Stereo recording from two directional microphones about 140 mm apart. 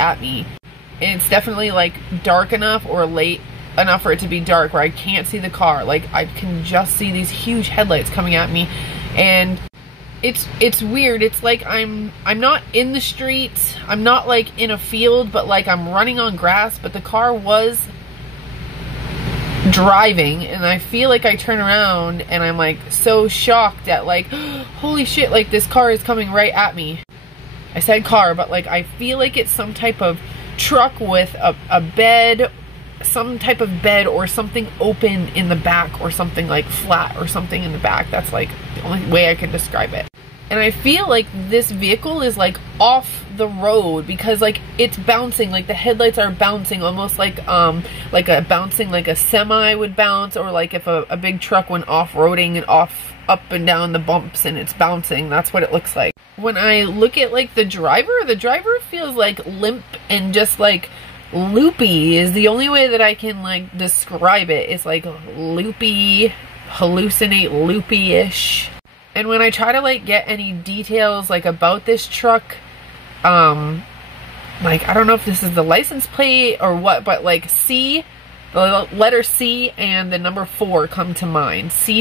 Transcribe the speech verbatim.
at me. And it's definitely like dark enough or late enough for it to be dark where I can't see the car. Like I can just see these huge headlights coming at me, and it's it's weird. It's like I'm I'm not in the street, I'm not like in a field, but like I'm running on grass, but the car was driving, and I feel like I turn around and I'm like so shocked at like, holy shit, like this car is coming right at me. I said car, but like I feel like it's some type of truck with a, a bed, some type of bed or something open in the back, or something like flat or something in the back. That's like the only way I can describe it. And I feel like this vehicle is like off the road because like it's bouncing, like the headlights are bouncing, almost like um like a bouncing like a semi would bounce, or like if a, a big truck went off-roading and off up and down the bumps and it's bouncing. That's what it looks like. When I look at like the driver, the driver feels like limp and just like loopy is the only way that I can like describe it. It's like loopy, hallucinate loopy-ish. And when I try to like get any details like about this truck, um, like I don't know if this is the license plate or what, but like C, the letter C and the number four come to mind. C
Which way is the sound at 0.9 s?
35° right (ahead or behind).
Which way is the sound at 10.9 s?
30° right (ahead or behind).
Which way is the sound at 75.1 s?
35° right (ahead or behind).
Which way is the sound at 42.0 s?
45° right (ahead or behind).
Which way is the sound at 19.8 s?
30° right (ahead or behind).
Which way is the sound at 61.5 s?
35° right (ahead or behind).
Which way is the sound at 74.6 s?
25° right (ahead or behind).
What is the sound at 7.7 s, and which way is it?
A woman's voice, 30° right (ahead or behind).